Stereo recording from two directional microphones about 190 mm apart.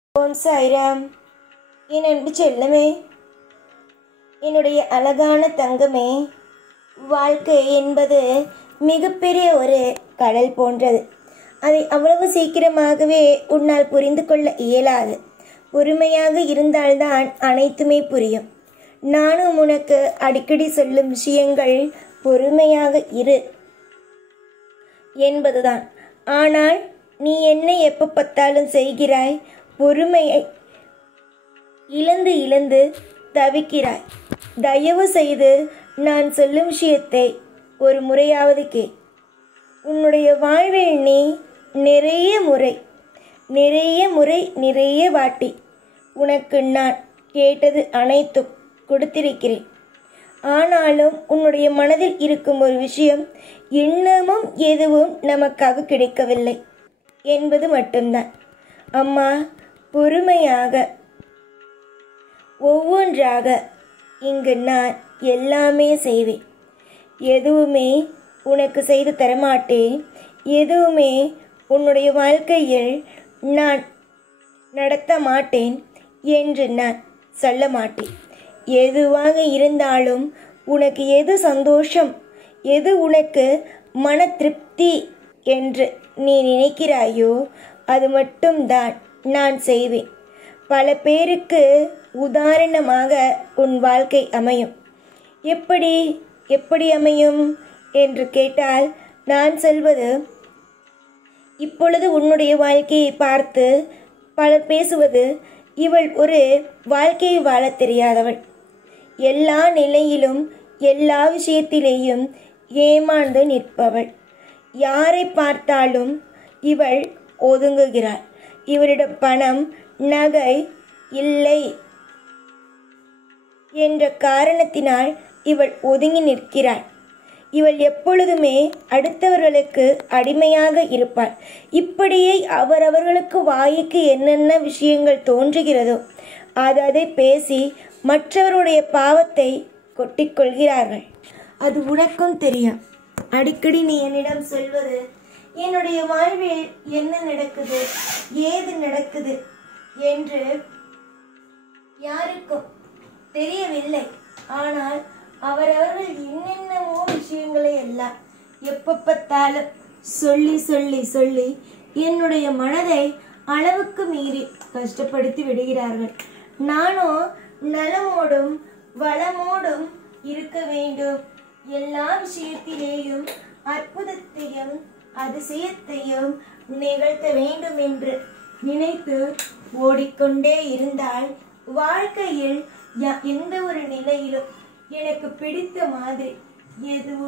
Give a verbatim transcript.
ஓம் சாய்ராம். என் அன்பு செல்லமே, என்னுடைய அழகான தங்கமே, வாழ்க்கை என்பது மிகப்பெரிய ஒரு கடல் போன்றது. அதை அவ்வளவு சீக்கிரமாகவே உன்னால் புரிந்து கொள்ள இயலாது. பொறுமையாக இருந்தால்தான் அனைத்துமே புரியும். நானும் உனக்கு அடிக்கடி சொல்லும் விஷயங்கள் பொறுமையாக இரு என்பதுதான். ஆனால் நீ என்ன எப்போ பார்த்தாலும் செய்கிறாய்? பொறுமையை இழந்து இழந்து தவிக்கிறாய். தயவு செய்து நான் சொல்லும் விஷயத்தை ஒரு முறையாவது கே. உன்னுடைய வாழ்வில் நீ நிறைய முறை நிறைய முறை நிறைய வாட்டி உனக்கு நான் கேட்டது அனைத்தும் கொடுத்திருக்கிறேன். ஆனாலும் உன்னுடைய மனதில் இருக்கும் ஒரு விஷயம், இன்னமும் எதுவும் நமக்காக கிடைக்கவில்லை என்பது மட்டும்தான். அம்மா, பொறுமையாக ஒவ்வொன்றாக இங்கு நான் எல்லாமே செய்வேன். எதுவுமே உனக்கு செய்து தரமாட்டேன். எதுவுமே உன்னுடைய வாழ்க்கையில் நான் நடத்த மாட்டேன் என்று நான் சொல்ல மாட்டேன். எதுவாக இருந்தாலும் உனக்கு எது சந்தோஷம், எது உனக்கு மன திருப்தி என்று நீ நினைக்கிறாயோ அது மட்டும்தான் நான் செய்வேன். பல பேருக்கு உதாரணமாக உன் வாழ்க்கை அமையும். எப்படி எப்படி அமையும் என்று கேட்டால், நான் சொல்வது, இப்பொழுது உன்னுடைய வாழ்க்கையை பார்த்து பலர் பேசுவது, இவள் ஒரு வாழ்க்கையை வாழ தெரியாதவள், எல்லா நிலையிலும் எல்லா விஷயத்திலேயும் ஏமாந்து நிற்பவள், யாரை பார்த்தாலும் இவள் ஒதுங்குகிறாள், இவரிடம் பணம் நகை இல்லை என்ற காரணத்தினால் இவள் ஒதுங்கி நிற்கிறாள். இவள் எப்பொழுதுமே அடுத்தவர்களுக்கு அடிமையாக இருப்பாள். இப்படியே அவரவர்களுக்கு வாய்க்கு என்னென்ன விஷயங்கள் தோன்றுகிறதோ அதை அதை பேசி மற்றவருடைய பாவத்தை கொட்டிக்கொள்கிறார்கள். அது உனக்கும் தெரியும். அடிக்கடி நீ என்னிடம் சொல்வது, என்னுடைய வாழ்வில் என்ன நடக்குது, ஏது நடக்குது என்று யாருக்கும் தெரியவில்லை. ஆனால் அவரவர்கள் என்னென்னமோ விஷயங்களை எல்லாம் எப்ப பார்த்தாலும் சொல்லி சொல்லி சொல்லி என்னுடைய மனதை அளவுக்கு மீறி கஷ்டப்படுத்தி விடுகிறார்கள். நானும் நலமோடும் வளமோடும் இருக்க வேண்டும், எல்லா விஷயத்திலேயும் அற்புதத்தையும் அதிசயத்தையும் நிகழ்த்த வேண்டும் என்று நினைத்து ஓடிக்கொண்டே இருந்தால் வாழ்க்கையில் எந்த ஒரு நிலையிலும் எனக்கு பிடித்த மாதிரி எதுவும்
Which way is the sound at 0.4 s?
20° left (ahead or behind).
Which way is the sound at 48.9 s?
5° left (ahead or behind).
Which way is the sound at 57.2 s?
5° left (ahead or behind).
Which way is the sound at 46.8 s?
5° left (ahead or behind).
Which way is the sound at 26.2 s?
10° left (ahead or behind).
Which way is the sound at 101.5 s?
Centre (ahead or behind).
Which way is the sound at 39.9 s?
10° left (ahead or behind).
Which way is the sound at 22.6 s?
20° right (ahead or behind).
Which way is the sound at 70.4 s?
5° left (ahead or behind).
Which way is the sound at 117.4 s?
5° left (ahead or behind).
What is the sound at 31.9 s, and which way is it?
A woman's voice, 10° left (ahead or behind).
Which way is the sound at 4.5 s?
20° left (ahead or behind).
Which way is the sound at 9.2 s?
10° left (ahead or behind).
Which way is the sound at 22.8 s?
Centre (ahead or behind).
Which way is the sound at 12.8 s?
45° left (ahead or behind).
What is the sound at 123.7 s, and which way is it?
A woman's voice, 5° left (ahead or behind).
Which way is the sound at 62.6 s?
10° left (ahead or behind).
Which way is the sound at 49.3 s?
5° left (ahead or behind).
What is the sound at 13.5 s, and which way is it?
A woman's voice, 10° left (ahead or behind).